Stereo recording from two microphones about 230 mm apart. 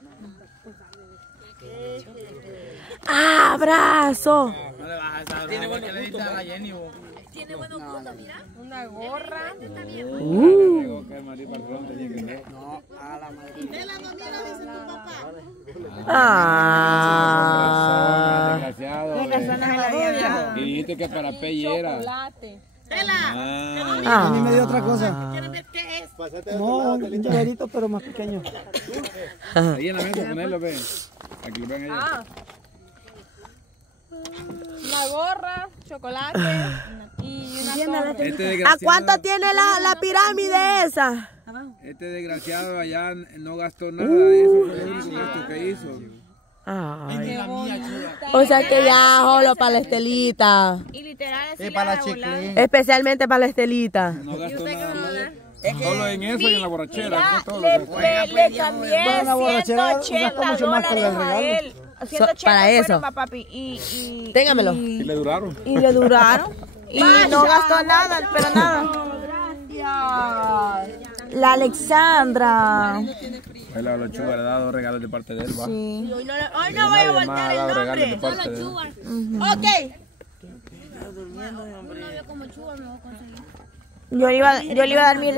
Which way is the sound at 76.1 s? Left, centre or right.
Right.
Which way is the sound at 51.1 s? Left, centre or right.
Left.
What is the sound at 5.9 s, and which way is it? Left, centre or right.
Speech, left.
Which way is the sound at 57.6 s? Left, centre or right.
Centre.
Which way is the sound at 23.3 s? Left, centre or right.
Left.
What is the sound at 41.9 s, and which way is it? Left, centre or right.
Speech, left.